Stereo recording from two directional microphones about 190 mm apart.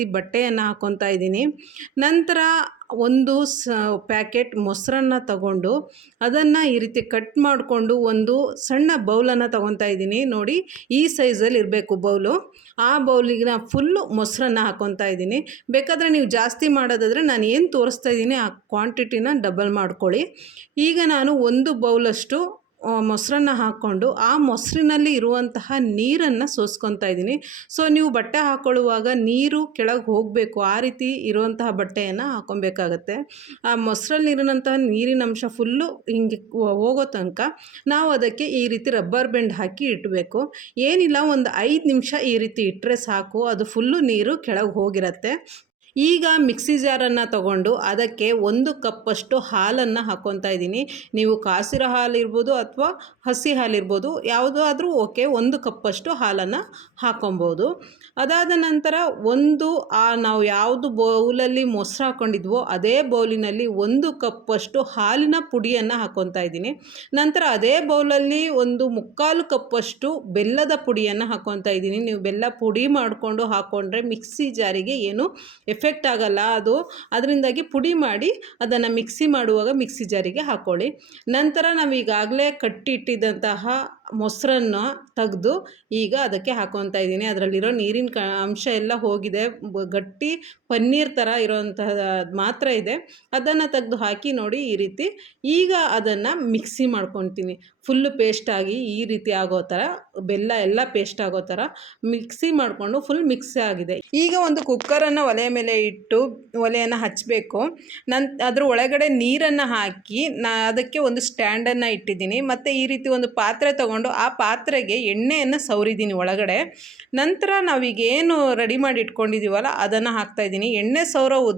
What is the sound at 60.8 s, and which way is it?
Speech, 35° right (ahead or behind).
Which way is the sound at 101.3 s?
35° right (ahead or behind).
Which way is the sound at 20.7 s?
40° right (ahead or behind).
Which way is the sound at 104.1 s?
20° right (ahead or behind).